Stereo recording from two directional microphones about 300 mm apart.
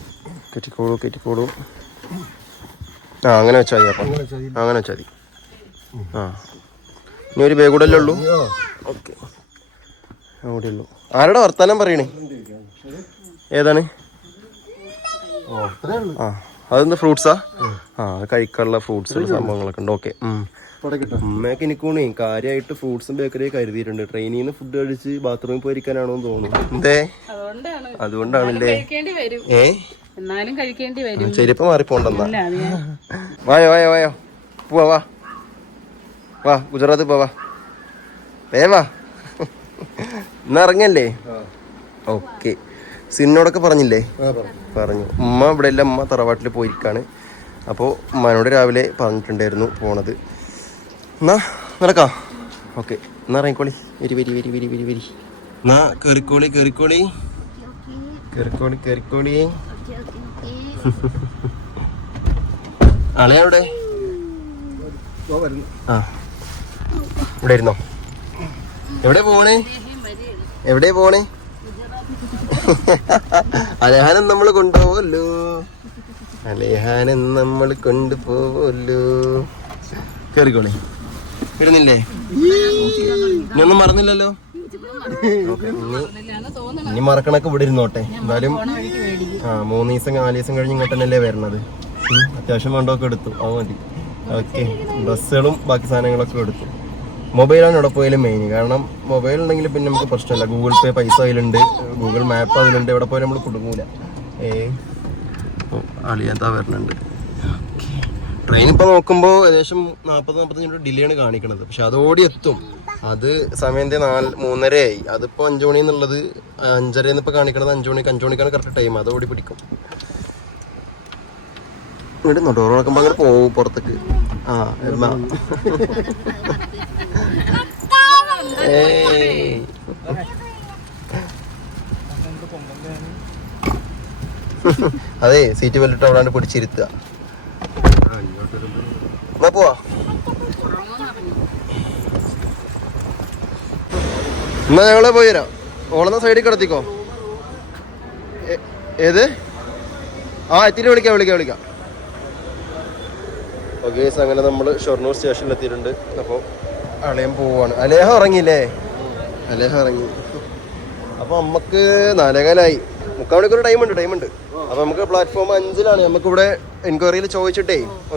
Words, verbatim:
കെട്ടിക്കോളൂ കെട്ടിക്കോളൂ. ആ അങ്ങനെ വെച്ചാൽ മതി. അപ്പം അങ്ങനെ വെച്ചാൽ മതി. ആ ഇനി ഒരു ബാഗ് കൂടെ അല്ലേ ഉള്ളൂ? ഓക്കെ അവിടെ ഉള്ളൂ. ആരുടെ വർത്താനം പറയണേ? ഏതാണ്? ആ അതെന്താ ഫ്രൂട്ട്സാ? ആ അത് കഴിക്കാനുള്ള ഫ്രൂട്ട്സ് സംഭവങ്ങളൊക്കെ ഉണ്ട്. ഓക്കെ. അമ്മയൊക്കെ എനിക്കൂണേ കാര്യമായിട്ട് ഫ്രൂട്ട്സും ബേക്കറിയും കരുതിയിട്ടുണ്ട്. ട്രെയിനിൽ നിന്ന് ഫുഡ് കഴിച്ച് ബാത്റൂമിൽ പോയിരിക്കാനാണോ എന്ന് തോന്നുന്നു. എന്തേ? അതുകൊണ്ടാണല്ലേ? ഏ ചെരിപ്പം മാറിപ്പോണ്ടെന്നാ. വായോ വായോ വായോ പോവാ വാ വാ ഗുജറാത്ത് പോവാ വേവാ എന്നാ ഇറങ്ങല്ലേ? ഓക്കെ. സിന്നോടൊക്കെ പറഞ്ഞില്ലേ? പറഞ്ഞു. ഉമ്മ ഇവിടെ എല്ലാം ഉമ്മ തറവാട്ടിൽ പോയിരിക്കാണ്. അപ്പോൾ ഉമ്മാനോട് രാവിലെ പറഞ്ഞിട്ടുണ്ടായിരുന്നു പോണത്. എന്നാ നടക്കാം. ഓക്കെ എന്നാ ഇറങ്ങിക്കോളി. വരി വരി വരി വരി വരി വരി എന്നാ കയറിക്കോളി കയറിക്കോളി കയറിക്കോളി കയറിക്കോളി. ആളെവിടെ? ആ ഇവിടെ ഇരുന്നോ. എവിടെ പോണേ? എവിടെ പോണേ? അലേഹാനം നമ്മൾ കൊണ്ടുപോവല്ലോ. അലേഹാനം നമ്മൾ കൊണ്ടുപോവല്ലോ. കേറിക്കോളി. വരുന്നില്ലേ? ഇനിയൊന്നും മറന്നില്ലല്ലോ. ഇനി മറക്കണൊക്കെ ഇവിടെ ഇരുന്നോട്ടെ. എന്തായാലും ആ മൂന്ന് ദിവസം നാല് ദിവസം കഴിഞ്ഞ് ഇങ്ങോട്ടല്ലേ വരണത്. അത്യാവശ്യം വേണ്ടതൊക്കെ എടുത്തു. അത് മതി. ഓക്കെ. ഡ്രസ്സുകളും ബാക്കി സാധനങ്ങളൊക്കെ എടുത്തു. മൊബൈലാണ് ഇവിടെ പോയാലും മെയിൻ. കാരണം മൊബൈൽ ഉണ്ടെങ്കിൽ പിന്നെ നമുക്ക് പ്രശ്നമില്ല. ഗൂഗിൾ പേ പൈസ അതിലുണ്ട്, ഗൂഗിൾ മാപ്പ് അതിലുണ്ട്. ഇവിടെ പോയാലും നമ്മൾ കുടുങ്ങൂല. ഏ അളിയാത്താ വരണുണ്ട്. ട്രെയിൻ ഇപ്പോൾ നോക്കുമ്പോൾ ഏകദേശം നാൽപ്പത് നാൽപ്പത്തഞ്ച് മിനിറ്റ് ഡിലേ ആണ് കാണിക്കണത്. പക്ഷെ അതോടെ എത്തും. അത് സമയത്തെ നാല് മൂന്നര ആയി. അതിപ്പോൾ അഞ്ചു മണി എന്നുള്ളത് അഞ്ചരന്ന് ഇപ്പോൾ കാണിക്കണത് അഞ്ചു മണിക്ക്. അഞ്ചു മണിക്കാണ് കറക്റ്റ് ടൈം. അതോടി പിടിക്കും. ഇവിടുന്നോ ഡോർ നോക്കുമ്പോൾ അങ്ങനെ പോവും പുറത്തേക്ക്. ആ അതെ സീറ്റ് ബെൽറ്റ് അവിടെ പിടിച്ചിരുത്തുക. എന്നാ പോവാ. എന്നാ ഞങ്ങളെ പോയി തരാം. ഓളെന്നാ സൈഡിൽ കിടത്തിക്കോ. ഏത്? ആ എത്തിയിട്ട് വിളിക്കാം വിളിക്കാം വിളിക്കാം. ഓക്കെ. അങ്ങനെ നമ്മൾ ഷൊർണൂർ സ്റ്റേഷനിൽ എത്തിയിട്ടുണ്ട്. അപ്പോൾ അളയം പോവാണ്. അലേഹ ഇറങ്ങിയില്ലേ? അലേഹ ഇറങ്ങി. അപ്പോൾ നമുക്ക് നാലേകാലായി. മുക്കാൽ മണിക്കൂർ ടൈമുണ്ട് ടൈമുണ്ട് അപ്പോൾ നമുക്ക് പ്ലാറ്റ്ഫോം അഞ്ചിലാണ്. നമുക്കിവിടെ എൻക്വയറിയിൽ ചോദിച്ചിട്ടേ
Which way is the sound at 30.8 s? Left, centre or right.
Centre.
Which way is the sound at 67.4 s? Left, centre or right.
Centre.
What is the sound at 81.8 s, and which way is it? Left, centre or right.
A man's voice, left.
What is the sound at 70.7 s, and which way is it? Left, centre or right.
Speech, centre.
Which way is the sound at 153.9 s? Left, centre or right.
Centre.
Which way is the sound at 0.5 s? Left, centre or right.
Centre.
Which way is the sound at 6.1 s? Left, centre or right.
Centre.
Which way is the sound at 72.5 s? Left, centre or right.
Centre.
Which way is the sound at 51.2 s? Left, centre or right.
Centre.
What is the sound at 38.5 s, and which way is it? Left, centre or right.
Speech, centre.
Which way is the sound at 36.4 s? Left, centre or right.
Centre.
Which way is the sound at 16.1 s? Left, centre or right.
Centre.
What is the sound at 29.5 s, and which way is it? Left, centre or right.
Speech, centre.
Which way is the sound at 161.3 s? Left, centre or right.
Centre.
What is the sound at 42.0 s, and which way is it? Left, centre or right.
A man's voice, centre.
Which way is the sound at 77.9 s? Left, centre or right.
Left.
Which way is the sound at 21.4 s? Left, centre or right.
Centre.